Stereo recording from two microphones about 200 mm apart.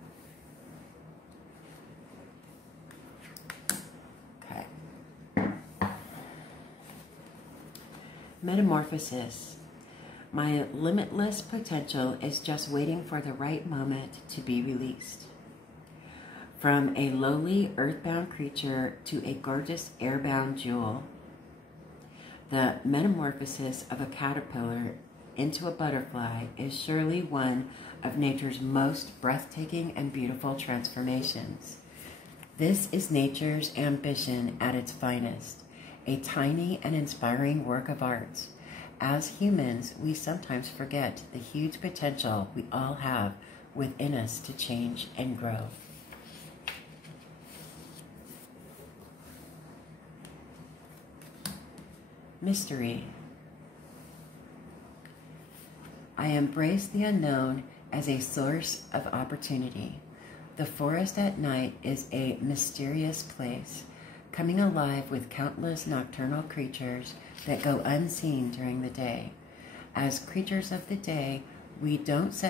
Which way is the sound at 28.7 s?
35° left (ahead or behind).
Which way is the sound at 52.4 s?
35° left (ahead or behind).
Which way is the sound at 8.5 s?
25° left (ahead or behind).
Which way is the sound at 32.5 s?
40° left (ahead or behind).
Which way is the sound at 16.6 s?
25° left (ahead or behind).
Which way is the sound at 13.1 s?
25° left (ahead or behind).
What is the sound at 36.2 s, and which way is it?
Speech, 40° left (ahead or behind).